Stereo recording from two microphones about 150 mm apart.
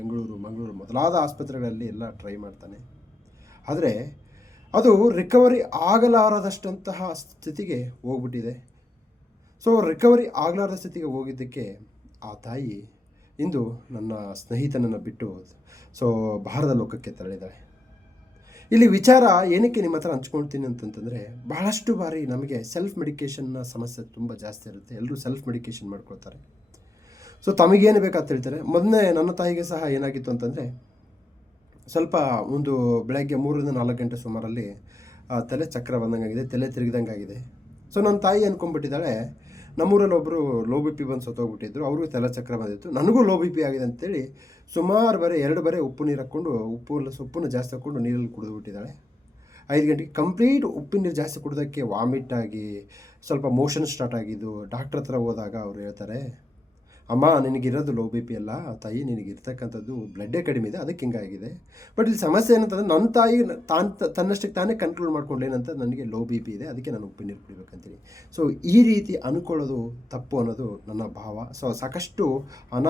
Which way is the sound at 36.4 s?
20° right (ahead or behind).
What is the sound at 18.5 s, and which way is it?
A woman's voice, 20° right (ahead or behind).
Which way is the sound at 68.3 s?
20° right (ahead or behind).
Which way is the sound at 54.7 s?
20° right (ahead or behind).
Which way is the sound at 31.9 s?
20° right (ahead or behind).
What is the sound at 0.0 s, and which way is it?
A man's voice, 20° right (ahead or behind).